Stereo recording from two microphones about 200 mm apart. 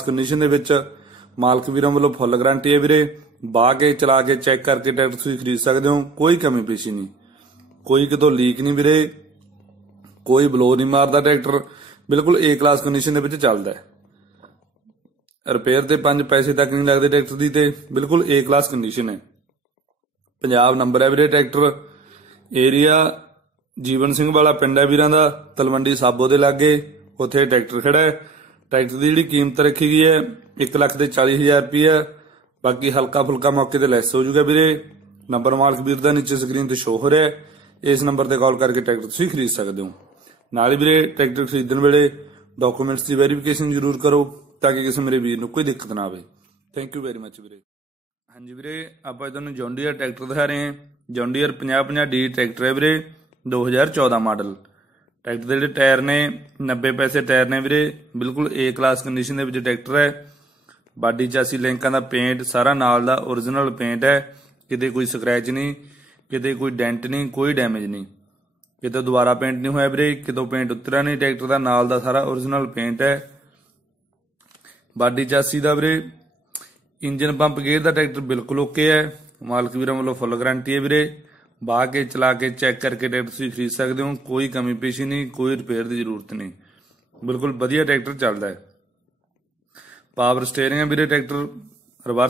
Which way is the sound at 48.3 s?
5° right (ahead or behind).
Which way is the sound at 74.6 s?
10° right (ahead or behind).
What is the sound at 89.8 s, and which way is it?
A man's voice, 10° right (ahead or behind).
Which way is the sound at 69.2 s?
5° right (ahead or behind).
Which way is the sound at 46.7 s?
30° right (ahead or behind).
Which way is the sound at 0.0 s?
25° right (ahead or behind).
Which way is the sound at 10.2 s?
25° right (ahead or behind).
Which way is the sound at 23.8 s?
35° right (ahead or behind).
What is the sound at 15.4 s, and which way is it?
A man's voice, 25° right (ahead or behind).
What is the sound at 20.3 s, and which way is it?
A man's voice, 25° right (ahead or behind).